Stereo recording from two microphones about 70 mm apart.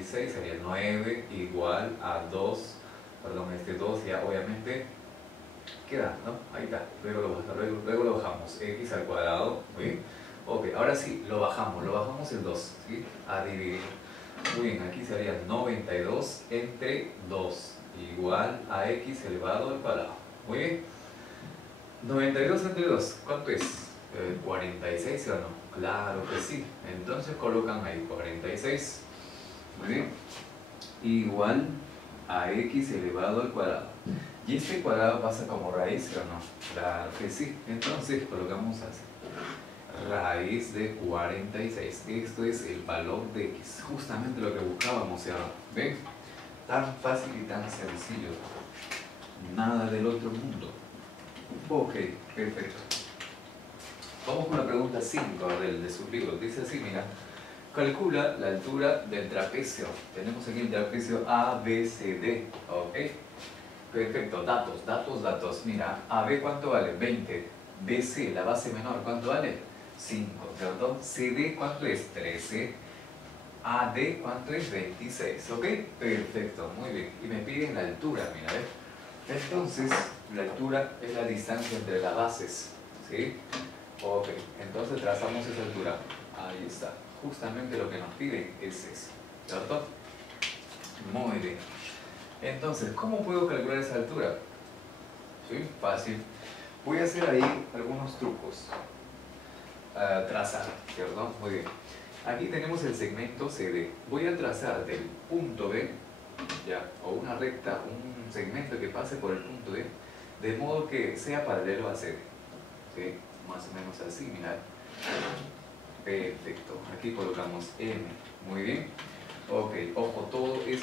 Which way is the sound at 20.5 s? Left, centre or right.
Centre.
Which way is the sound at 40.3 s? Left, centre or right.
Centre.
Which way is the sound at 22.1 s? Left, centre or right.
Centre.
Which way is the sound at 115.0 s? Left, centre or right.
Centre.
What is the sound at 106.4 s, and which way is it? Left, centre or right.
Drawer open or close, centre.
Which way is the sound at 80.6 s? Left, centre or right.
Centre.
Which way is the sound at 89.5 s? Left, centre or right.
Centre.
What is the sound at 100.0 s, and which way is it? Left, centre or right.
Speech, centre.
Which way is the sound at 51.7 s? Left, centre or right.
Centre.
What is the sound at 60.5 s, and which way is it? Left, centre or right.
Speech, centre.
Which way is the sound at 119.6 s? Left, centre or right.
Centre.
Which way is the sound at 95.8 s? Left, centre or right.
Centre.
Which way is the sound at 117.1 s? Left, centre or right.
Centre.